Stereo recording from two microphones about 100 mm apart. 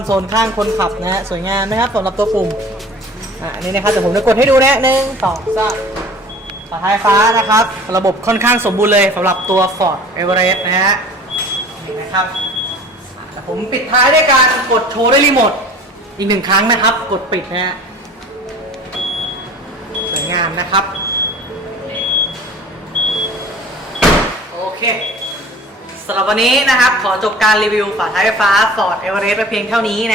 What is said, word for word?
โซนข้างคนขับนะฮะสวยงามนะครับสำหรับตัวปุ่มอ่ะอันนี้นะครับเดี๋ยวผมจะกดให้ดูนะหนึ่งสองสามฝาท้ายฟ้านะครับระบบค่อนข้างสมบูรณ์เลยสำหรับตัว Ford Everest นะฮะนี่นะครับแต่ผมปิดท้ายด้วยการกดโชว์ด้วยรีโมทอีกหนึ่งครั้งนะครับกดปิดนะฮะสวยงามนะครับโอเคสำหรับวันนี้นะครับขอจบการรีวิวฝาท้ายไฟฟ้า Ford Everest ไปเพียงเท่านี้นะ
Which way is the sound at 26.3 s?
Centre (ahead or behind).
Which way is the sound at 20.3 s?
50° right (ahead or behind).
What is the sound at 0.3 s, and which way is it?
A man's voice, 30° right (ahead or behind).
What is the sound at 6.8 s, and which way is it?
A man's voice, 30° right (ahead or behind).